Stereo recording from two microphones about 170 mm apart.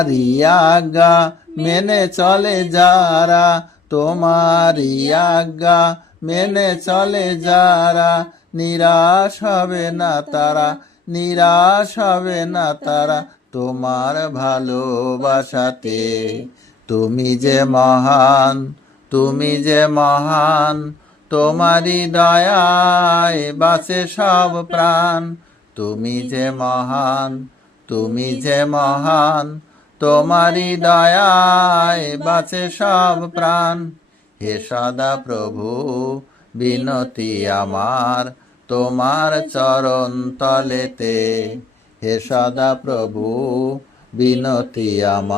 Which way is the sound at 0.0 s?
20° left (ahead or behind).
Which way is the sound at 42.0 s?
20° left (ahead or behind).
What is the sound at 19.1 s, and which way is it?
Mantra, 10° left (ahead or behind).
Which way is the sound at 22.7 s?
10° left (ahead or behind).